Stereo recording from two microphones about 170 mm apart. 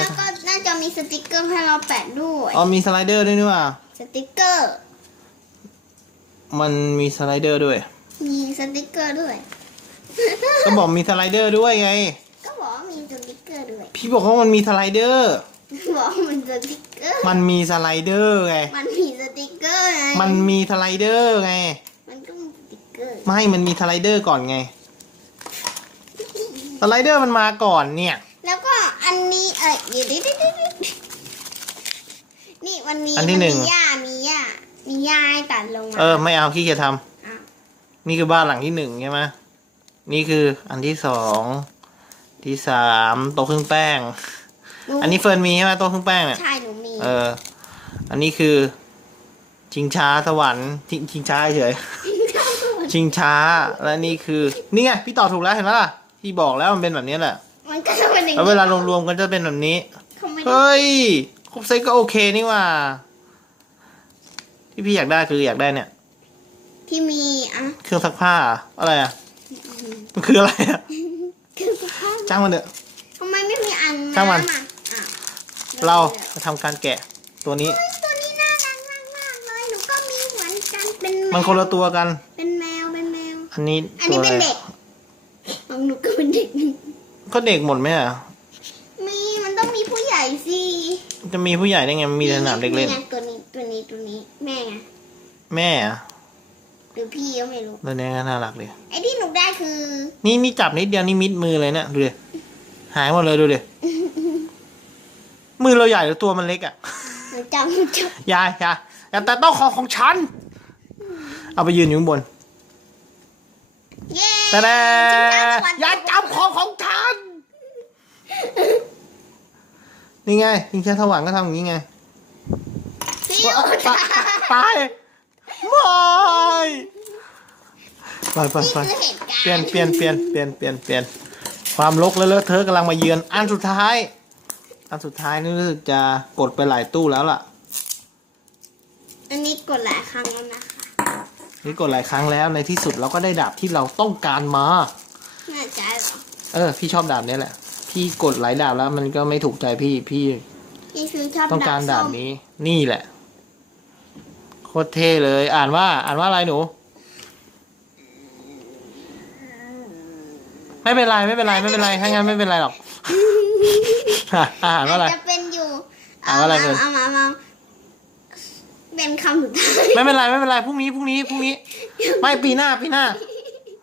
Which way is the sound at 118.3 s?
60° left (ahead or behind).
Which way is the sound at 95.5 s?
Centre (ahead or behind).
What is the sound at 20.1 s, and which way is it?
Speech, 30° left (ahead or behind).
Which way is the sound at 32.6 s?
45° left (ahead or behind).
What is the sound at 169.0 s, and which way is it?
A child's voice, 55° left (ahead or behind).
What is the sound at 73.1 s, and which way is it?
A child's voice, 55° left (ahead or behind).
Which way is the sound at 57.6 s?
50° left (ahead or behind).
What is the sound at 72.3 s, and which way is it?
Speech, 25° left (ahead or behind).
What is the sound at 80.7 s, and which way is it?
Crumpling, 65° left (ahead or behind).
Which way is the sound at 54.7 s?
10° left (ahead or behind).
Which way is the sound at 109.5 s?
15° left (ahead or behind).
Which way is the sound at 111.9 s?
20° left (ahead or behind).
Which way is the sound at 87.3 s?
5° right (ahead or behind).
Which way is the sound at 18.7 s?
55° left (ahead or behind).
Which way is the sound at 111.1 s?
Centre (ahead or behind).